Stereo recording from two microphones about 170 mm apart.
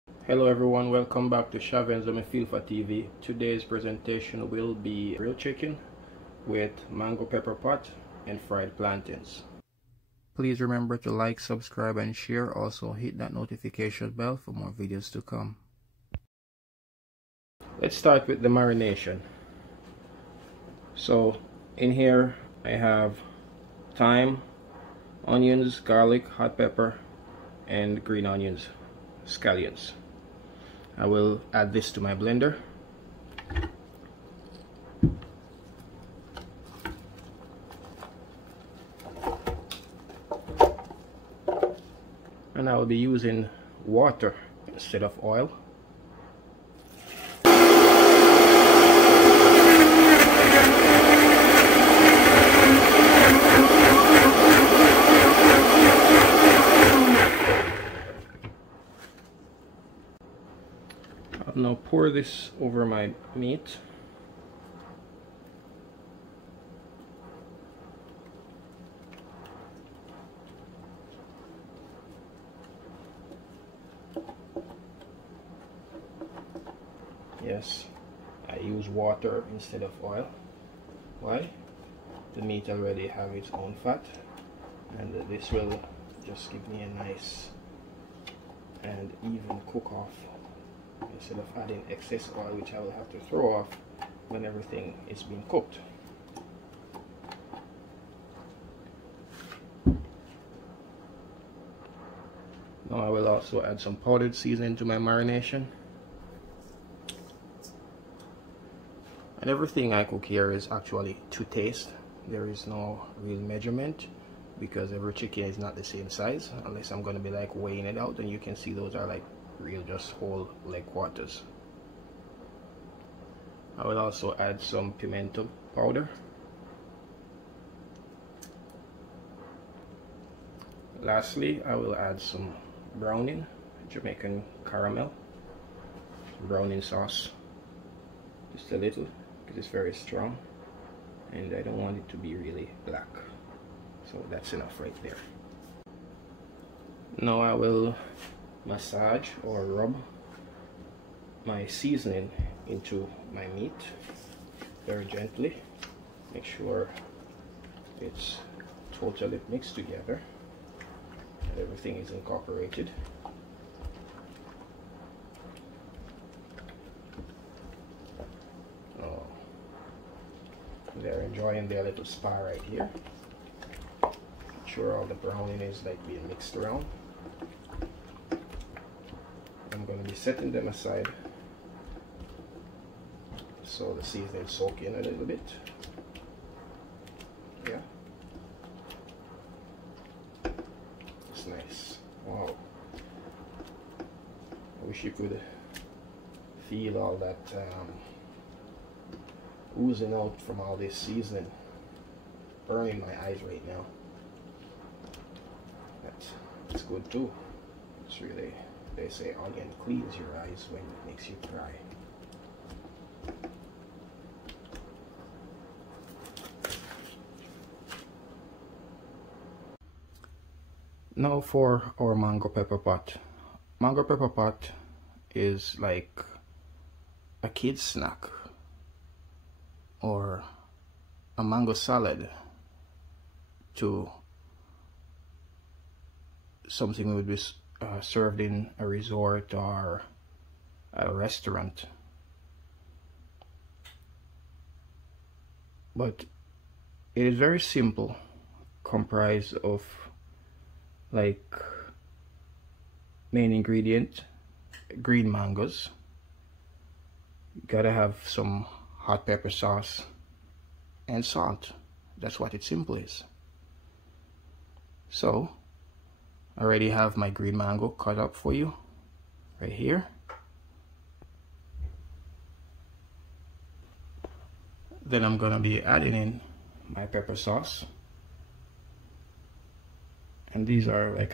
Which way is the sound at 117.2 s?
30° right (ahead or behind).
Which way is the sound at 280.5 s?
40° right (ahead or behind).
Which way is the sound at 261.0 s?
30° right (ahead or behind).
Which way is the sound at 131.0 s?
55° right (ahead or behind).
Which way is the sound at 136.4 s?
90° right.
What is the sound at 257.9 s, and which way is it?
A man's voice, 50° right (ahead or behind).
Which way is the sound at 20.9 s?
90° right.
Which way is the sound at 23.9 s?
90° right.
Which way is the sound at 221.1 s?
40° right (ahead or behind).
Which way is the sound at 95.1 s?
55° right (ahead or behind).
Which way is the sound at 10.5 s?
5° right (ahead or behind).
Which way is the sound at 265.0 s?
35° right (ahead or behind).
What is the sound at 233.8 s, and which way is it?
Speech, 25° right (ahead or behind).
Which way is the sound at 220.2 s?
25° right (ahead or behind).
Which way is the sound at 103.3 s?
90° right.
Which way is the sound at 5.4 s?
50° right (ahead or behind).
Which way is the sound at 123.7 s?
30° right (ahead or behind).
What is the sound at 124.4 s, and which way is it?
Speech, 50° right (ahead or behind).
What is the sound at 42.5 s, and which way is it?
A man's voice, 65° right (ahead or behind).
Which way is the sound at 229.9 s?
30° right (ahead or behind).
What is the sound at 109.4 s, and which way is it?
Speech, 20° right (ahead or behind).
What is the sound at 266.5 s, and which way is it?
A man's voice, 35° right (ahead or behind).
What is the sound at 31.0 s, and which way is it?
Speech, 90° right.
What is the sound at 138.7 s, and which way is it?
Speech, 90° right.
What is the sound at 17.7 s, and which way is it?
Speech, 40° right (ahead or behind).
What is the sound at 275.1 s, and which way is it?
A man's voice, 35° right (ahead or behind).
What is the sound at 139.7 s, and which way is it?
Speech, 75° right (ahead or behind).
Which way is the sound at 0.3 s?
45° right (ahead or behind).